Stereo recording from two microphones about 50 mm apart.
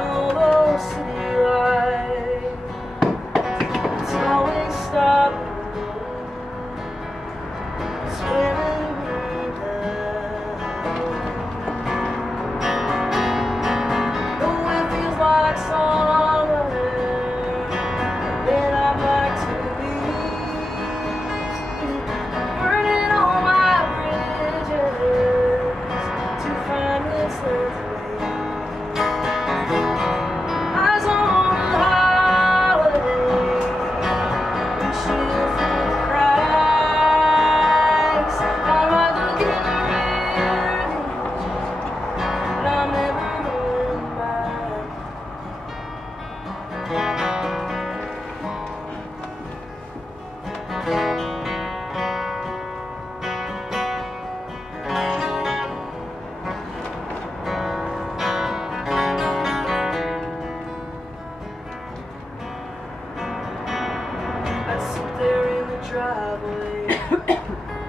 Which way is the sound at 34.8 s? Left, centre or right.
Centre.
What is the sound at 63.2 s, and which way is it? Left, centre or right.
Music, centre.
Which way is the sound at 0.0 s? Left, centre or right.
Centre.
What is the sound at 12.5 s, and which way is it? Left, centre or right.
Music, centre.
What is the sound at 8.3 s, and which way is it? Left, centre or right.
Music, centre.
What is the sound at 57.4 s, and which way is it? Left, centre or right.
Music, centre.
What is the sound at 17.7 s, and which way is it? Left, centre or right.
Music, centre.